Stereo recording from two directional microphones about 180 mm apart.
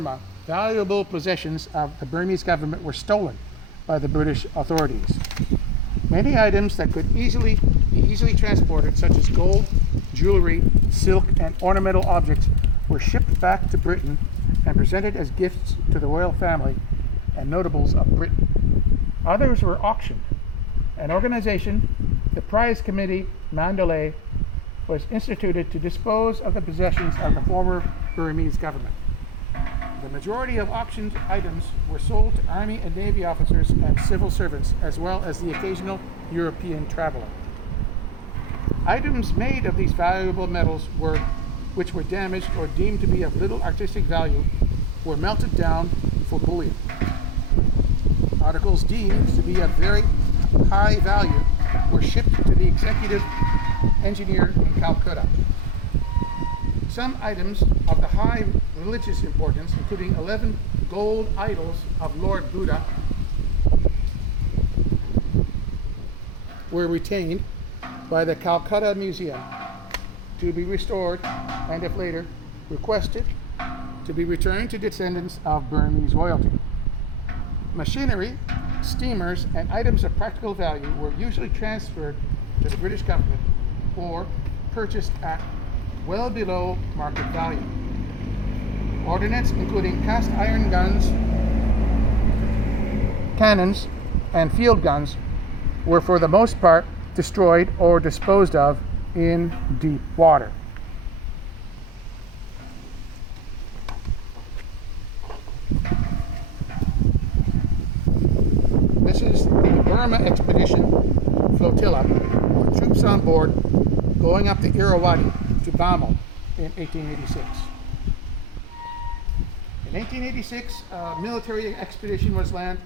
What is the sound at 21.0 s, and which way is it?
Speech, 35° left (ahead or behind).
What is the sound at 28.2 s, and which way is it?
Speech, centre (ahead or behind).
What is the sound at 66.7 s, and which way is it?
Speech, 35° right (ahead or behind).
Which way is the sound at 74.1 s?
60° right (ahead or behind).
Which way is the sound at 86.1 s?
5° right (ahead or behind).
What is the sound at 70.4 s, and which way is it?
Speech, 15° right (ahead or behind).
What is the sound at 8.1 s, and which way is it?
Speech, 5° left (ahead or behind).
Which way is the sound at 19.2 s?
40° left (ahead or behind).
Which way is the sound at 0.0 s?
15° right (ahead or behind).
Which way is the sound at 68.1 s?
40° right (ahead or behind).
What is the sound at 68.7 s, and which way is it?
Speech, 25° right (ahead or behind).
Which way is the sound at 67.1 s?
55° right (ahead or behind).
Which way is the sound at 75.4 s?
30° right (ahead or behind).